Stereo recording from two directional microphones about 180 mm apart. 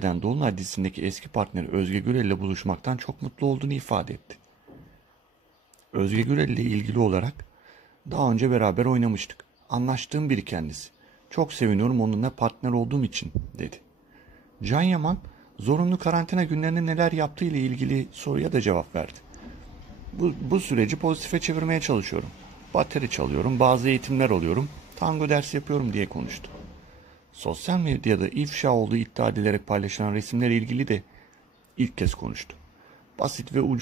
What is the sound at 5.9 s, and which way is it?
Speech, 40° right (ahead or behind).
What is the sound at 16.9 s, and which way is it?
Speech, 40° right (ahead or behind).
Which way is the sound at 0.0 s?
40° right (ahead or behind).